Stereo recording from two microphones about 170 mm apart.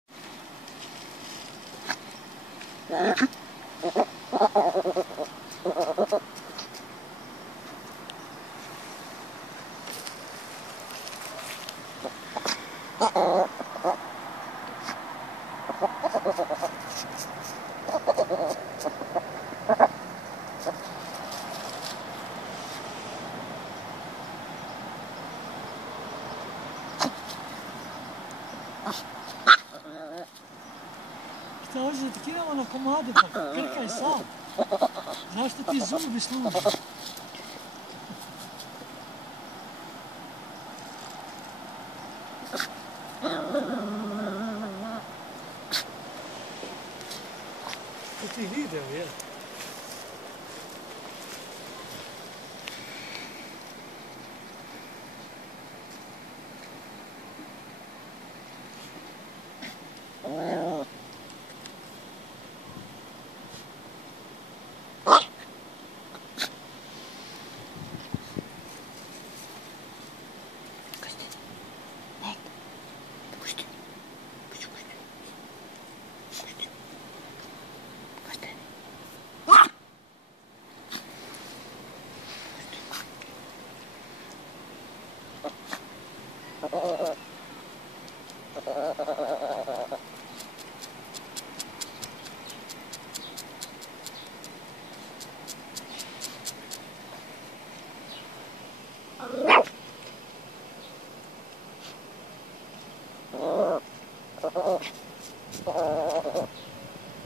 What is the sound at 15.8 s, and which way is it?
Chicken, 10° right (ahead or behind).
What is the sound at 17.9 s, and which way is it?
Chicken, 20° right (ahead or behind).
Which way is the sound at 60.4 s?
5° left (ahead or behind).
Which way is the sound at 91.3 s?
5° right (ahead or behind).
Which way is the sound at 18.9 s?
30° right (ahead or behind).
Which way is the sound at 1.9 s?
10° right (ahead or behind).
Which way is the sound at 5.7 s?
10° right (ahead or behind).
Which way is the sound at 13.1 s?
10° right (ahead or behind).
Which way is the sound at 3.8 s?
15° right (ahead or behind).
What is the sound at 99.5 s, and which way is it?
Cat, centre (ahead or behind).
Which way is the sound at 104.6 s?
5° right (ahead or behind).